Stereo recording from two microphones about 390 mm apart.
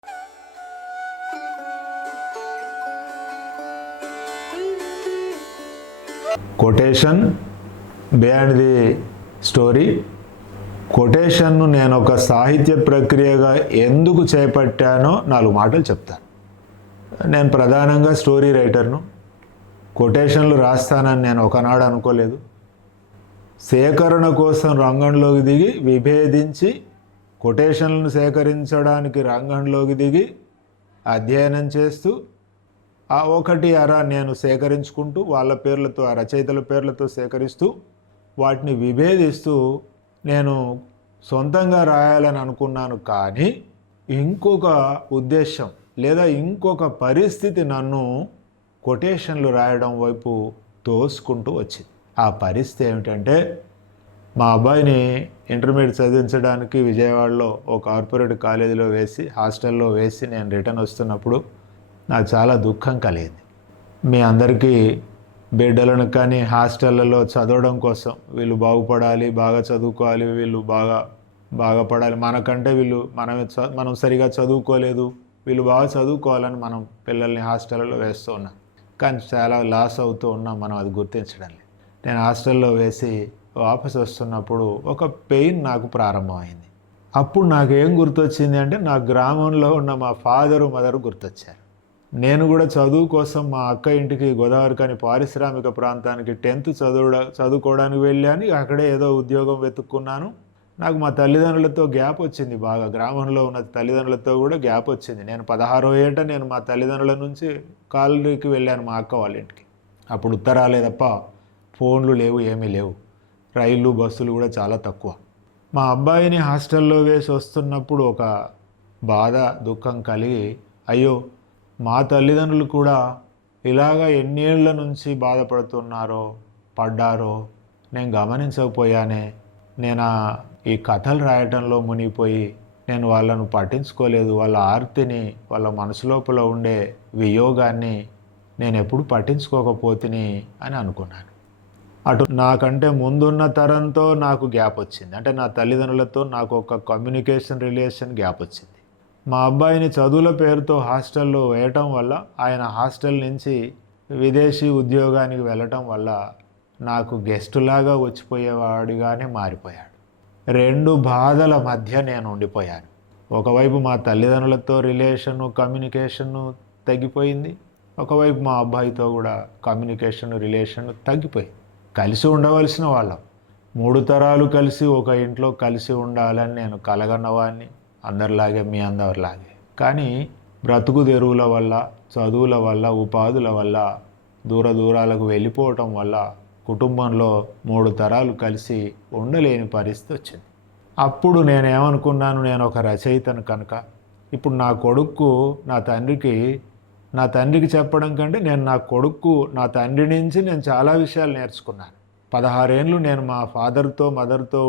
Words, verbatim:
Quotation behind the story. కొటేషన్ను నేను ఒక సాహిత్య ప్రక్రియగా ఎందుకు చేపట్టానో నాలుగు మాటలు చెప్తాను. నేను ప్రధానంగా స్టోరీ రైటర్ను. కొటేషన్లు రాస్తానని నేను ఒకనాడు అనుకోలేదు. సేకరణ కోసం రంగంలోకి దిగి విభేదించి కొటేషన్లను సేకరించడానికి రంగంలోకి దిగి అధ్యయనం చేస్తూ ఆ ఒకటి అర నేను సేకరించుకుంటూ వాళ్ళ పేర్లతో ఆ రచయితల పేర్లతో సేకరిస్తూ వాటిని విభేదిస్తూ నేను సొంతంగా రాయాలని అనుకున్నాను. కానీ ఇంకొక ఉద్దేశం లేదా ఇంకొక పరిస్థితి నన్ను కొటేషన్లు రాయడం వైపు తోసుకుంటూ వచ్చింది. ఆ పరిస్థితి ఏమిటంటే, మా అబ్బాయిని ఇంటర్మీడియట్ చదివించడానికి విజయవాడలో ఒక కార్పొరేట్ కాలేజీలో వేసి హాస్టల్లో వేసి నేను రిటర్న్ వస్తున్నప్పుడు నాకు చాలా దుఃఖం కలిగింది. మీ అందరికీ బిడ్డలను కానీ హాస్టళ్ళలో చదవడం కోసం వీళ్ళు బాగుపడాలి, బాగా చదువుకోవాలి, వీళ్ళు బాగా బాగా పడాలి, మనకంటే వీళ్ళు మనమే మనం సరిగా చదువుకోలేదు, వీళ్ళు బాగా చదువుకోవాలని మనం పిల్లల్ని హాస్టల్లో వేస్తూ ఉన్నాం. కానీ చాలా లాస్ అవుతూ ఉన్నాం మనం అది గుర్తించడం లేదు. నేను హాస్టల్లో వేసి వాపసు వస్తున్నప్పుడు ఒక పెయిన్ నాకు ప్రారంభమైంది. అప్పుడు నాకేం గుర్తొచ్చింది అంటే, నా గ్రామంలో ఉన్న మా ఫాదరు మదరు గుర్తొచ్చారు. నేను కూడా చదువు కోసం మా అక్క ఇంటికి గోదావరి కానీ పారిశ్రామిక ప్రాంతానికి టెన్త్ చదువు చదువుకోవడానికి వెళ్ళాను. అక్కడే ఏదో ఉద్యోగం వెతుక్కున్నాను. నాకు మా తల్లిదండ్రులతో గ్యాప్ వచ్చింది, బాగా గ్రామంలో ఉన్న తల్లిదండ్రులతో కూడా గ్యాప్ వచ్చింది. నేను పదహారో ఏట నేను మా తల్లిదండ్రుల నుంచి కాలనీకి వెళ్ళాను మా అక్క వాళ్ళ ఇంటికి. అప్పుడు ఉత్తరాలే తప్ప ఫోన్లు లేవు, ఏమీ లేవు. రైళ్ళు బస్సులు కూడా చాలా తక్కువ. మా అబ్బాయిని హాస్టల్లో వేసి వస్తున్నప్పుడు ఒక బాధ దుఃఖం కలిగి, అయ్యో మా తల్లిదండ్రులు కూడా ఇలాగా ఎన్నేళ్ల నుంచి బాధపడుతున్నారో పడ్డారో నేను గమనించకపోయానే, నేను ఈ కథలు రాయటంలో మునిగిపోయి నేను వాళ్ళను పట్టించుకోలేదు, వాళ్ళ ఆర్తిని వాళ్ళ మనసు లోపల ఉండే వియోగాన్ని నేను ఎప్పుడు పట్టించుకోకపోతిని అని అనుకున్నాను. అటు నాకంటే ముందున్న తరంతో నాకు గ్యాప్ వచ్చింది, అంటే నా తల్లిదండ్రులతో నాకు ఒక కమ్యూనికేషన్ రిలేషన్ గ్యాప్ వచ్చింది. మా అబ్బాయిని చదువుల పేరుతో హాస్టల్లో వేయటం వల్ల, ఆయన హాస్టల్ నుంచి విదేశీ ఉద్యోగానికి వెళ్ళటం వల్ల నాకు గెస్టులాగా వచ్చిపోయేవాడిగానే మారిపోయాడు. రెండు బాధల మధ్య నేను ఉండిపోయాను. ఒకవైపు మా తల్లిదండ్రులతో రిలేషను కమ్యూనికేషను తగ్గిపోయింది, ఒకవైపు మా అబ్బాయితో కూడా కమ్యూనికేషన్ రిలేషన్ తగ్గిపోయింది. కలిసి ఉండవలసిన వాళ్ళం, మూడు తరాలు కలిసి ఒక ఇంట్లో కలిసి ఉండాలని నేను కలగన్నవాడిని, అందరిలాగే మీ అందరిలాగే. కానీ బ్రతుకు తెరువుల వల్ల, చదువుల వల్ల, ఉపాధుల వల్ల దూర దూరాలకు వెళ్ళిపోవటం వల్ల కుటుంబంలో మూడు తరాలు కలిసి ఉండలేని పరిస్థితి వచ్చింది. అప్పుడు నేనేమనుకున్నాను, నేను ఒక రచయితను కనుక ఇప్పుడు నా కొడుకు నా తండ్రికి నా తండ్రికి చెప్పడం కంటే నేను నా కొడుకు నా తండ్రి నుంచి నేను చాలా విషయాలు నేర్చుకున్నాను. పదహారేళ్ళు నేను మా ఫాదర్తో మదర్తో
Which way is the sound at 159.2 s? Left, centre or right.
Left.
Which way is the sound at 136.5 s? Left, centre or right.
Left.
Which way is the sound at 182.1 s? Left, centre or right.
Left.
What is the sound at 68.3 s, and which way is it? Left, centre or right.
A man's voice, left.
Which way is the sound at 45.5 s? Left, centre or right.
Left.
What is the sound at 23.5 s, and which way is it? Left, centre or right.
A man's voice, left.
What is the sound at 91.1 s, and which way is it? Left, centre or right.
A man's voice, left.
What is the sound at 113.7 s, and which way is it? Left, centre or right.
Speech, left.